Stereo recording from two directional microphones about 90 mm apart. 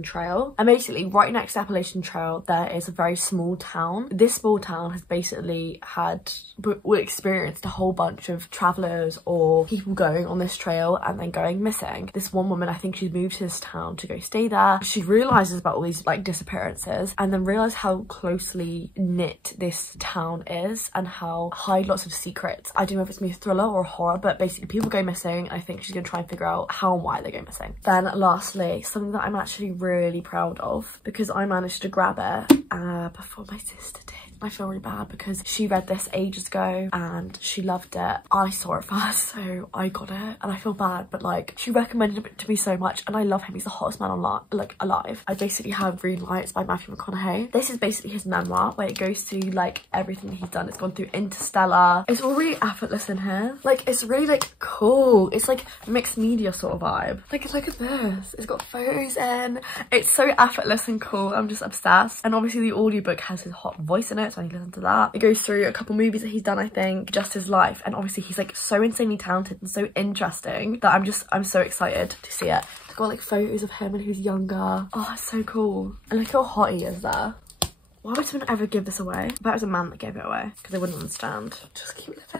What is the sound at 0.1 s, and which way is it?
Speech, 20° left (ahead or behind).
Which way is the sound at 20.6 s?
20° left (ahead or behind).